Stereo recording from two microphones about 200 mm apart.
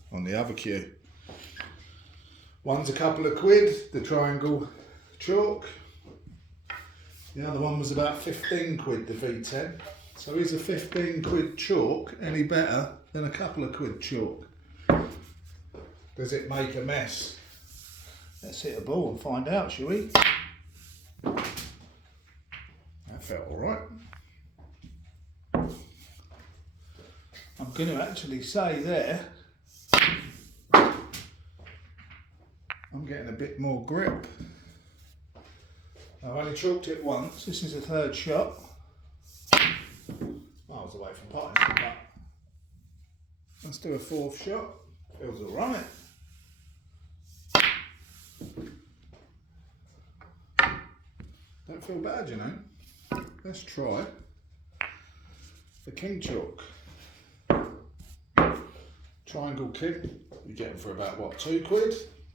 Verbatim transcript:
on the other cue. One's a couple of quid, the triangle chalk. The other one was about fifteen quid, the V ten. So is a fifteen quid chalk any better than a couple of quid chalk? Does it make a mess? Let's hit a ball and find out, shall we? That felt alright. I'm going to actually say there, I'm getting a bit more grip. I've only chalked it once, this is a third shot. Miles away from potting, but let's do a fourth shot. Feels alright. Don't feel bad, you know. Let's try the king chalk. Triangle king, you get them for about what, two quid?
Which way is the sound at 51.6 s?
70° left (ahead or behind).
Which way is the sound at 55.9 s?
40° left (ahead or behind).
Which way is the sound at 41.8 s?
5° right (ahead or behind).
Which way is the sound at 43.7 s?
55° left (ahead or behind).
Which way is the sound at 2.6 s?
40° left (ahead or behind).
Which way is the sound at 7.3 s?
45° left (ahead or behind).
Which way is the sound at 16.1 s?
40° left (ahead or behind).